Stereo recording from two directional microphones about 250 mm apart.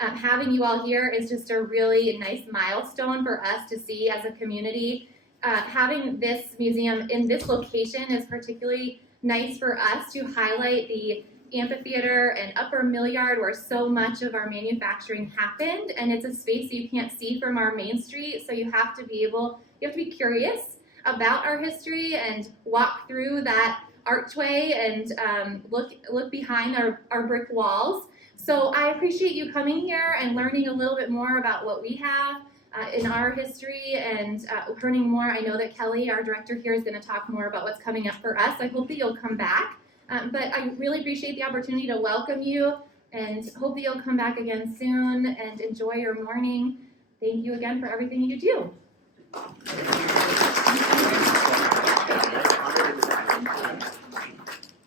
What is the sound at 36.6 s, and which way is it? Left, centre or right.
A woman's voice, centre.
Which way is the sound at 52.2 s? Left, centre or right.
Right.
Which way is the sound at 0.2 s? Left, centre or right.
Centre.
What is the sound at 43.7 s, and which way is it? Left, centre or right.
A woman's voice, centre.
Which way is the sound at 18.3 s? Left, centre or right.
Centre.